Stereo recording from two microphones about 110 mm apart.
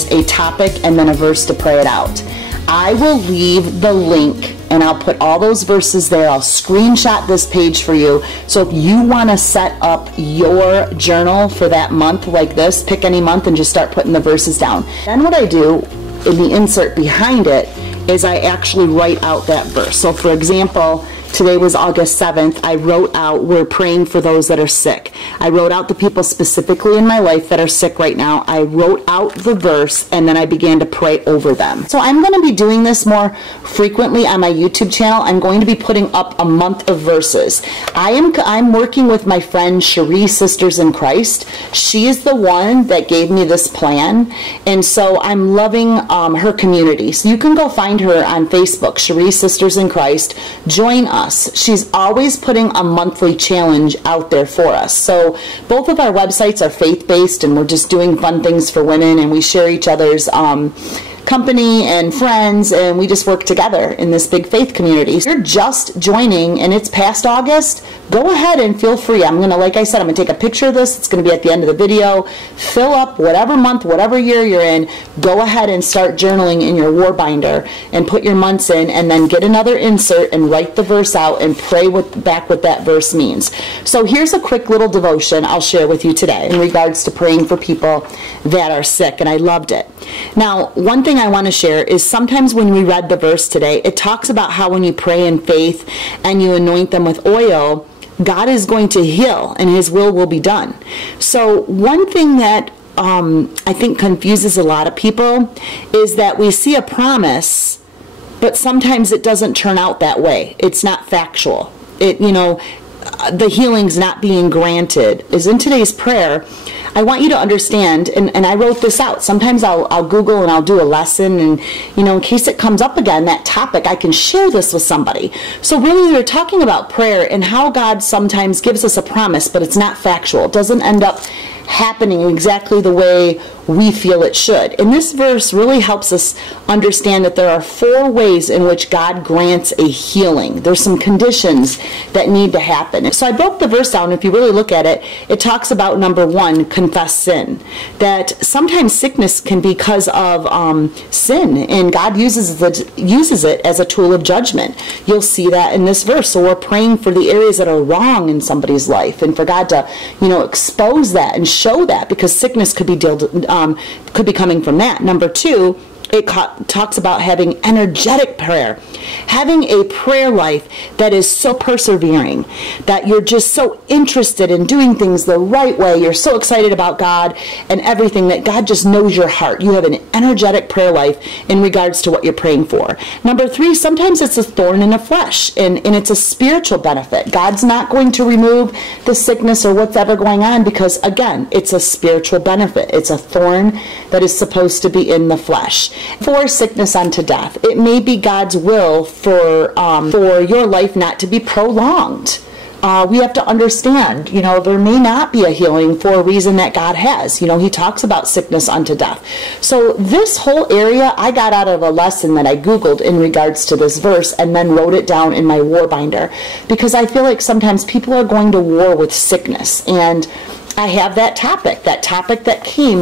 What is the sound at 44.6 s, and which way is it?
A woman's voice, 40° left (ahead or behind).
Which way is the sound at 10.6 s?
60° left (ahead or behind).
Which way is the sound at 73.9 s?
35° left (ahead or behind).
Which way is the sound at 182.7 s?
85° left.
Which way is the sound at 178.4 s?
40° left (ahead or behind).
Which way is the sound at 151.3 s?
50° left (ahead or behind).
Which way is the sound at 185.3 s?
45° left (ahead or behind).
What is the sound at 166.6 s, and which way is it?
Speech, 50° left (ahead or behind).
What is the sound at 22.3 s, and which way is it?
Speech, 45° left (ahead or behind).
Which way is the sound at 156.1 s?
45° left (ahead or behind).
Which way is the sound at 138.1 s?
45° left (ahead or behind).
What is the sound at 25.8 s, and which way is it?
Speech, 40° left (ahead or behind).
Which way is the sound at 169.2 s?
50° left (ahead or behind).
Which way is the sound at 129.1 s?
50° left (ahead or behind).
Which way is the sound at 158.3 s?
40° left (ahead or behind).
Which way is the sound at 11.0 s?
50° left (ahead or behind).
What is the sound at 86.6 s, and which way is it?
Speech, 35° left (ahead or behind).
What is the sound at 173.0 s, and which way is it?
Speech, 45° left (ahead or behind).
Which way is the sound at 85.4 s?
45° left (ahead or behind).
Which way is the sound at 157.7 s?
80° left.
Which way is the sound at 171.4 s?
80° left.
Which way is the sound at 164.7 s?
65° left (ahead or behind).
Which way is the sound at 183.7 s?
50° left (ahead or behind).